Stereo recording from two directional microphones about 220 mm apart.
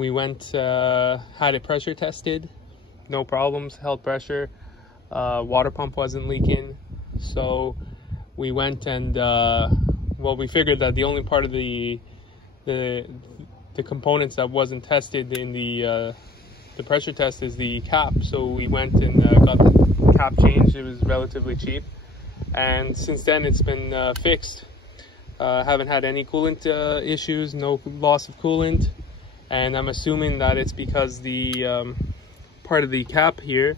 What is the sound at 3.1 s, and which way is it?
Speech, 15° left (ahead or behind).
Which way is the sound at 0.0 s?
20° left (ahead or behind).